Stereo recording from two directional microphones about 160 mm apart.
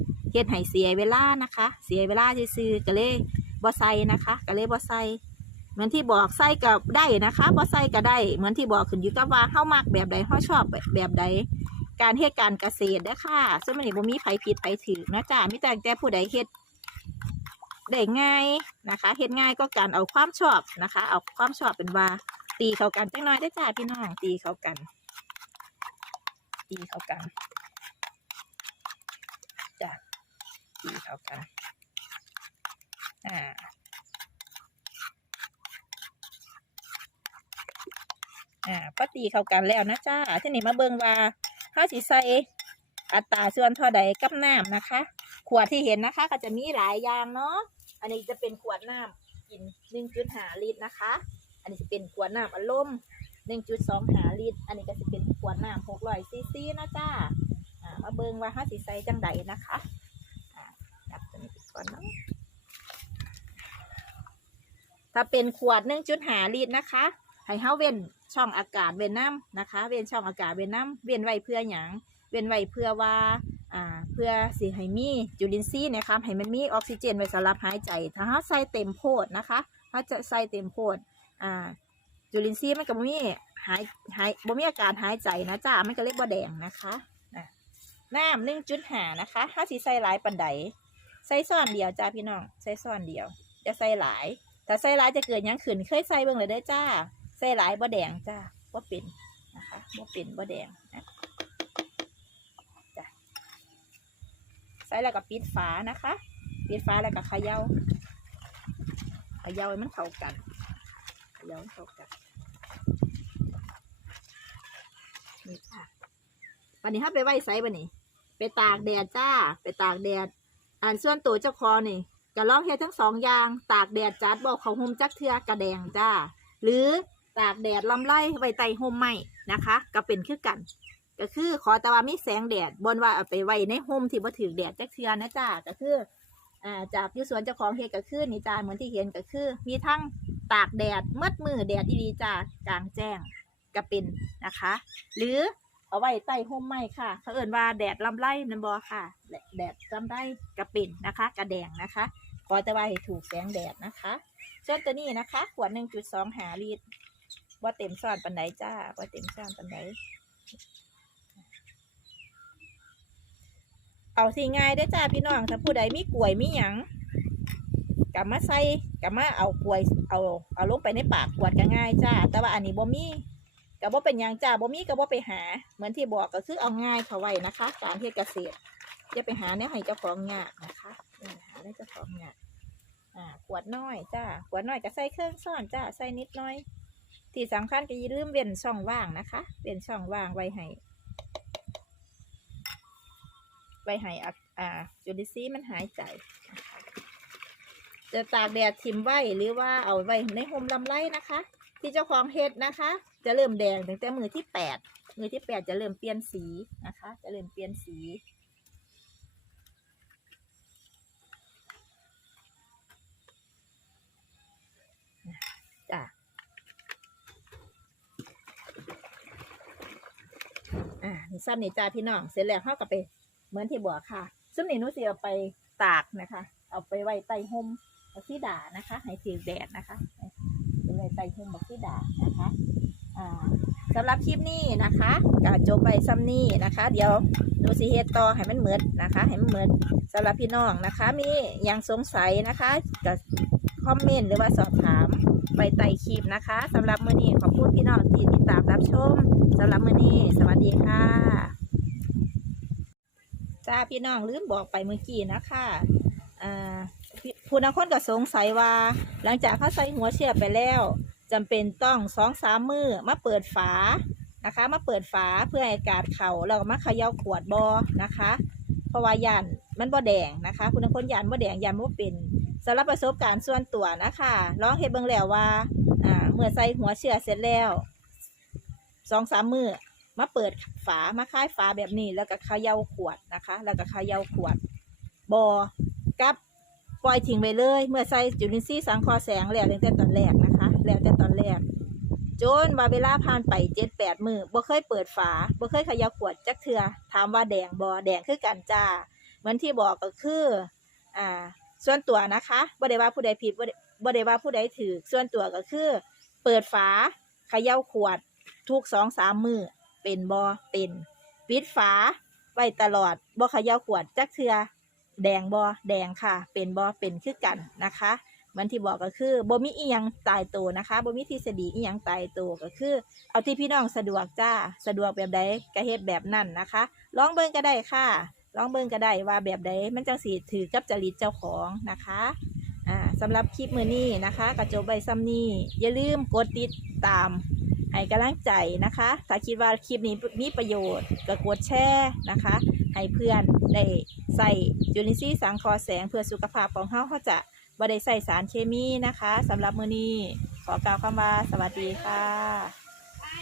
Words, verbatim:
เฮ็ดให้เสียเวลานะคะเสียเวลาซื่อๆก็เลยบ่ใส่นะคะก็เลยบ่ใส่เหมือนที่บอกใส่กับได้นะคะบ่ใส่ก็ได้เหมือนที่บอกขึ้นอยู่กับว่าเฮามักแบบใดเฮาชอบแบบใดการเฮ็ดการเกษตรนะคะซึ่งมันนี่บ่มีไผผิดไผถูกนะจ๊ะมีแต่แต่ผู้ใดเฮ็ดได้ง่ายนะคะเฮ็ดง่ายก็การเอาความชอบนะคะเอาความชอบเป็นว่าตีเข้ากันจังน้อยได้จ้าพี่น้องตีเข้ากันตีเข้ากันจ้ะตีเข้ากันอ่าอ่าพอตีเข้ากันแล้วนะจ้าทีนี้มาเบิ่งว่าเฮาสิใส่อัตราส่วนเท่าใดกับน้ำนะคะขวดที่เห็นนะคะก็จะมีหลายอย่างเนาะอันนี้จะเป็นขวดน้ำกิน หนึ่งจุดห้า ลิตรนะคะอันนี้จะเป็นขวดน้ำอารมณ์ หนึ่งจุดสองห้า ลิตรอันนี้ก็จะเป็นขวดน้ำหกร้อยซีซีนะจ้าอ่ามาเบิ่งว่าเฮาสิใส่จังใดนะคะอ่าจับตัวนี้ก่อนเนาะถ้าเป็นขวด หนึ่งจุดห้า ลิตรนะคะให้เฮาเว้นช่องอากาศเว้นน้ำนะคะเว้นช่องอากาศเว้นน้ำเว้นไว้เพื่อหยังเว้นไว้เพื่อว่าอ่าเพื่อสิให้มีจุลินทรีย์นะครับให้มันมีออกซิเจนไว้สำหรับหายใจถ้าเฮาใส่เต็มโพดนะคะถ้าจะใส่เต็มโพดอ่าจุลินทรีย์มันก็บ่มีหายหายบ่มีอาการหายใจนะจ้ามันก็เลยบ่แดงนะคะนะน้ำ หนึ่งจุดห้า นะคะเฮาสิใส่หลายปานใดใส่ซ้อนเดียวจ้าพี่น้องใส่ซ้อนเดียวจะใส่หลายถ้าใส่หลายจะเกิดหยังขึ้นเคยใส่เบิ่งเลยเด้อจ้าใส่หลายบ่แดงจ้าบ่เป็นนะคะบ่เป็นบ่แดงนะจ้ะใส่แล้วก็ปิดฝานะคะปิดฝาแล้วก็เขย่าเขย่าให้มันเข้ากันเขย่าให้เข้ากันนี่ค่ะวันนี้ถ้าไปไว้ไซส์วันนี้ไปตากแดดจ้าไปตากแดดอ่านส่วนตัวเจ้าคอนี่ก็ลองเฮ็ดทั้งสองอย่างตากแดดจัดบอกเขาห่มจักเทือกระแดงจ้าหรือตากแดดลำไรไว้ใต้ห่มไม้นะคะก็เป็นคือกันก็คือขอแต่ว่ามีแสงแดดบนว่าเอาไปไว้ในห่มที่บ่ถือแดดจักเทือนะจ้าก็คืออ่าจากอยู่สวนเจ้าของเฮ็ดก็คือนี่จ้าเหมือนที่เห็นก็คือมีทั้งตากแดดมืดมือแดดดีๆจ้ากลางแจ้งก็เป็นนะคะหรือเอาไว้ใต้ห่มไม้ค่ะเขาเอิ้นว่าแดดลำไรนั่นบ่ค่ะแดดลำไรก็เป็นนะคะกระแดงนะคะขอแต่ว่าให้ถูกแสงแดดนะคะส่วนตัวนี้นะคะขวด หนึ่งจุดสองห้า ลิตรว่าเต็มซ้อนปันไหนจ้าว่าเต็มซ้อนปันไหนเอาสิง่ายได้จ้าพี่น้องถ้าผู้ใดมีกล้วยมีหยังกลับมาใส่กลับมาเอากล้วยเอาเอาลงไปในปากขวดก็ง่ายจ้าแต่ว่าอันนี้บ่มีกับบ่เป็นหยังจ้าบ่มีกับบ่ไปหาเหมือนที่บอกก็คือเอาง่ายเข้าไว้นะคะการเฮ็ดเกษตรจะไปหาเนี่ยให้เจ้าของยากนะคะหาได้เจ้าของยากอ่าขวดน้อยจ้าขวดน้อยก็ใส่เครื่องซ่อนจ้าใส่นิดน้อยที่สำคัญก็อย่าลืมเว้นช่องว่างนะคะเว้นช่องว่างไว้ให้ ไปให้อ่าจุลินทรีย์มันหายใจจะตากแดดทิมไว้หรือว่าเอาไว้ในโฮมลำไรนะคะที่เจ้าของเฮ็ดนะคะจะเริ่มแดงตั้งแต่มือที่แปดมือที่แปดจะเริ่มเปลี่ยนสีนะคะจะเริ่มเปลี่ยนสีจ้ะอ่านี่ซ้ำนี่จ้าพี่น้องเสร็จแล้วเข้ากับไปเหมือนที่บอกค่ะซึ่งนี่หนูสิเอาไปตากนะคะเอาไปไว้ใต้ห่มบักซีดานะคะให้ถือแดดนะคะไปไว้ใต้ห่มบักซีดานะคะอ่าสำหรับคลิปนี้นะคะก็จบไปซ้ำนี้นะคะเดี๋ยวหนูสิเฮ็ดต่อให้มันเหมือนนะคะให้มันเหมือนสำหรับพี่น้องนะคะมีอย่างสงสัยนะคะก็คอมเมนต์หรือว่าสอบถามไปใต้คลิปนะคะสำหรับมื้อนี้ขอบคุณพี่น้องที่ติดตามรับชมสำหรับมื้อนี้สวัสดีค่ะจ้าพี่น้องลืมบอกไปเมื่อกี้นะคะอ่าผู้นักคนก็สงสัยว่าหลังจากเขาใส่หัวเชื้อไปแล้วจำเป็นต้องสองสามมือมาเปิดฝานะคะมาเปิดฝาเพื่อให้อากาศเข้าแล้วมาเขย่าขวดบอนะคะเพราะว่ายันมันบ่แดงนะคะผู้นักคนยันบ่แดงยันบ่เป็นสำหรับประสบการณ์ส่วนตัวนะคะลองเฮ็ดเบิ่งแล้วว่าอ่าเมื่อใส่หัวเชื้อเสร็จแล้วสองสามมือมาเปิดฝามาคล้ายฝาแบบนี้แล้วก็เขย่าขวดนะคะแล้วก็เขย่าขวดบอกัปล่อยทิ้งไปเลยเมื่อใส่จุลินทรีย์สังเคราะห์แสงแล้วตั้งแต่ตอนแรกนะคะแล้วแต่ตอนแรกจนว่าเวลาผ่านไปเจ็ดแปดมือบ่เคยเปิดฝาบ่เคยเขย่าขวดจักเทื่อถามว่าแดงบ่แดงคือกันจ้าเหมือนที่บอกก็คืออ่าส่วนตัวนะคะบ่ได้ว่าผู้ใดผิดบ่ได้ว่าผู้ใดถูกส่วนตัวก็คือเปิดฝาเขย่าขวดทุก สองสาม มื้อเป็นบ่เป็นปิดฝาไว้ตลอดบ่เขย่าขวดจักเทื่อแดงบ่แดงค่ะเป็นบ่เป็นคือกันนะคะเหมือนที่บอกก็คือบ่มีอีหยังตายตัวนะคะบ่มีทฤษฎีอีหยังตายตัวก็คือเอาที่พี่น้องสะดวกจ้าสะดวกแบบใดก็เฮ็ดแบบนั้นนะคะลองเบิ่งก็ได้ค่ะลองเบิ่งก็ได้ว่าแบบใดมันจังสิถือกับจริตเจ้าของนะคะอ่าสำหรับคลิปมื้อนี้นะคะก็จบไว้ซ้ำนี้อย่าลืมกดติดตามให้กำลังใจนะคะถ้าคิดว่าคลิปนี้มีประโยชน์ก็กดแชร์นะคะให้เพื่อนได้ใส่จุลินทรีย์สังเคราะห์แสงเพื่อสุขภาพของเขาเขาจะบ่ได้ใส่สารเคมีนะคะสำหรับมื้อนี้ขอกล่าวคำว่าสวัสดีค่ะ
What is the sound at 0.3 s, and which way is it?
Speech, 35° right (ahead or behind).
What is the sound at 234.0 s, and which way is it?
Speech, 15° right (ahead or behind).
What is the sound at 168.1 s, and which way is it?
A woman's voice, 40° right (ahead or behind).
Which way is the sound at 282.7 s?
35° right (ahead or behind).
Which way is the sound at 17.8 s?
35° right (ahead or behind).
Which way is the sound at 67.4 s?
25° right (ahead or behind).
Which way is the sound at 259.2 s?
35° right (ahead or behind).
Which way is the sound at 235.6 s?
25° right (ahead or behind).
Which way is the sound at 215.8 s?
55° right (ahead or behind).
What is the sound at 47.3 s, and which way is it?
Speech, 30° right (ahead or behind).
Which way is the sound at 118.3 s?
30° right (ahead or behind).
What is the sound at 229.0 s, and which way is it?
Speech, 5° right (ahead or behind).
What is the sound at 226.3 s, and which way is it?
Speech, 25° right (ahead or behind).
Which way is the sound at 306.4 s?
30° right (ahead or behind).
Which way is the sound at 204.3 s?
10° right (ahead or behind).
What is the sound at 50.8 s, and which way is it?
Speech, 25° right (ahead or behind).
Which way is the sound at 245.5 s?
10° right (ahead or behind).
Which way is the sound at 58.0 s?
20° right (ahead or behind).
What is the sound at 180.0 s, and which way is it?
Speech, 15° right (ahead or behind).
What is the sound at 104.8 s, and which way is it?
Speech, 45° right (ahead or behind).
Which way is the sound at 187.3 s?
35° right (ahead or behind).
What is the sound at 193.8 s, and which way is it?
Speech, 45° right (ahead or behind).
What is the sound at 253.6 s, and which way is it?
Speech, 35° right (ahead or behind).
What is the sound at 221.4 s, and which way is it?
A woman's voice, 40° right (ahead or behind).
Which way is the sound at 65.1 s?
25° right (ahead or behind).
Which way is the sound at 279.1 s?
30° right (ahead or behind).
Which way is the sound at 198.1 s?
35° right (ahead or behind).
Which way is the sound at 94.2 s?
35° right (ahead or behind).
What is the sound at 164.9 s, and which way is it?
Speech, 45° right (ahead or behind).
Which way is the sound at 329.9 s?
30° right (ahead or behind).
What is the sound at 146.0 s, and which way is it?
A woman's voice, 15° right (ahead or behind).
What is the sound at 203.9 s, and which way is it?
Speech, 25° right (ahead or behind).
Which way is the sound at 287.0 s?
30° right (ahead or behind).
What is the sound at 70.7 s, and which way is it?
Speech, 40° right (ahead or behind).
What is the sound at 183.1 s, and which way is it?
A woman's voice, 40° right (ahead or behind).